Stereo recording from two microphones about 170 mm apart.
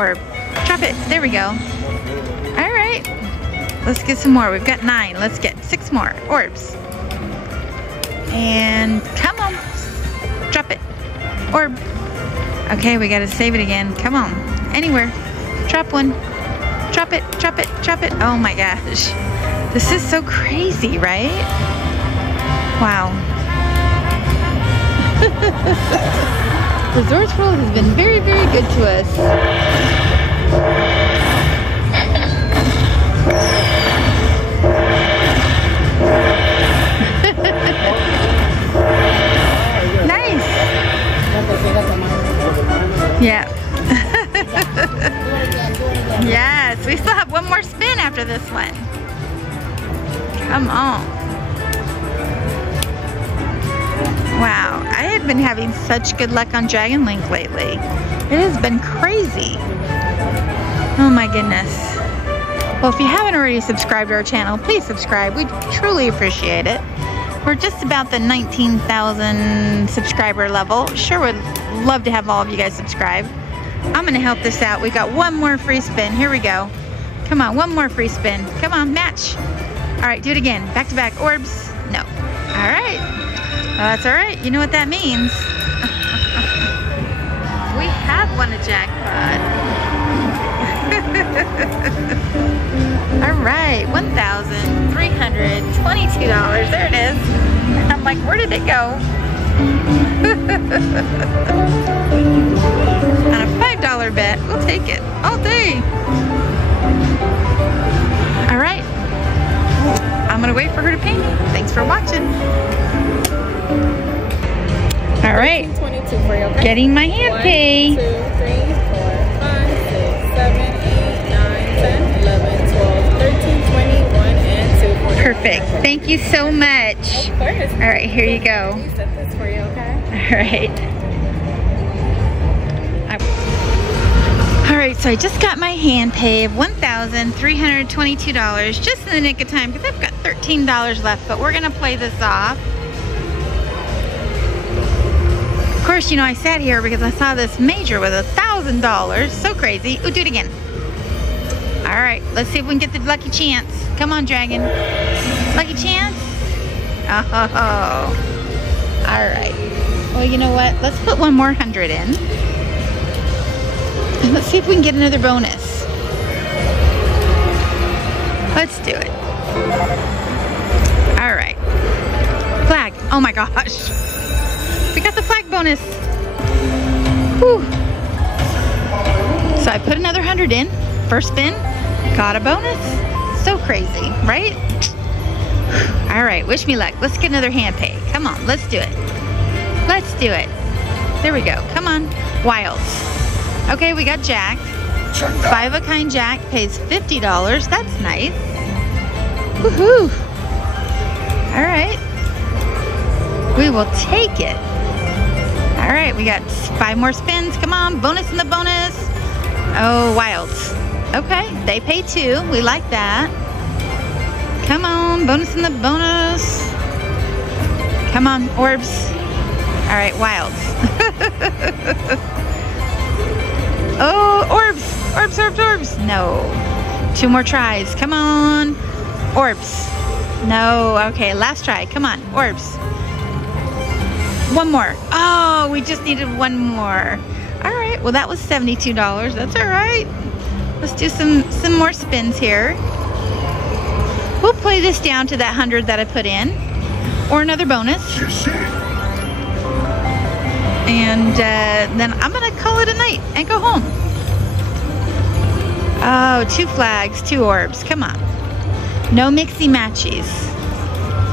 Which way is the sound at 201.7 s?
15° right (ahead or behind).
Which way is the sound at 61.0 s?
10° right (ahead or behind).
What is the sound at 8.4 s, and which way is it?
Speech, 20° right (ahead or behind).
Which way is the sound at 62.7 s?
15° right (ahead or behind).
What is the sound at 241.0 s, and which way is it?
Speech, 10° right (ahead or behind).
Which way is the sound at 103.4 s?
10° right (ahead or behind).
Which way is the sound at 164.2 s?
35° right (ahead or behind).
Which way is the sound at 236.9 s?
10° left (ahead or behind).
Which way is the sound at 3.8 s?
5° right (ahead or behind).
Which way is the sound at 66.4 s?
10° right (ahead or behind).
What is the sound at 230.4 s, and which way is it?
A woman's voice, 10° right (ahead or behind).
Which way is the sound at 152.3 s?
10° right (ahead or behind).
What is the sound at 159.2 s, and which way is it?
A woman's voice, 30° right (ahead or behind).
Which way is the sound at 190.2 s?
10° right (ahead or behind).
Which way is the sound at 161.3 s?
10° right (ahead or behind).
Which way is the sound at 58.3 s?
10° right (ahead or behind).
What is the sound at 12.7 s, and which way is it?
Speech, 10° right (ahead or behind).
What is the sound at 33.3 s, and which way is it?
Train, 5° right (ahead or behind).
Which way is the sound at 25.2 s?
35° right (ahead or behind).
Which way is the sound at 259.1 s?
15° right (ahead or behind).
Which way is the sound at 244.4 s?
15° right (ahead or behind).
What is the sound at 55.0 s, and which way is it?
A woman's voice, 15° right (ahead or behind).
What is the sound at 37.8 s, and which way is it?
Vehicle, 5° right (ahead or behind).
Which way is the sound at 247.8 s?
75° right (ahead or behind).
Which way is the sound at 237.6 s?
10° right (ahead or behind).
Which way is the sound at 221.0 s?
15° right (ahead or behind).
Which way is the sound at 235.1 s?
10° right (ahead or behind).